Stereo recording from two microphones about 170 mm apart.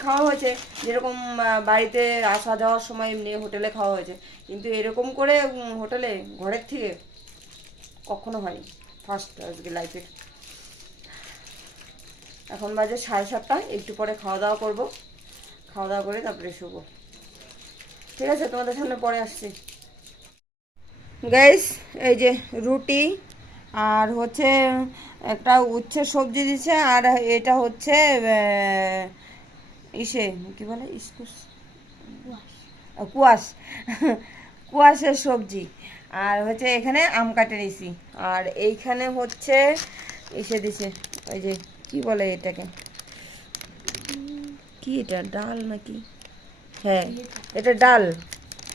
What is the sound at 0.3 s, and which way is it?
Speech, 25° right (ahead or behind).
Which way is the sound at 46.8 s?
35° right (ahead or behind).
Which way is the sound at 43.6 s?
70° right (ahead or behind).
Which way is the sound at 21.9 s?
10° right (ahead or behind).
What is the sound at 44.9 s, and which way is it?
Speech, 30° right (ahead or behind).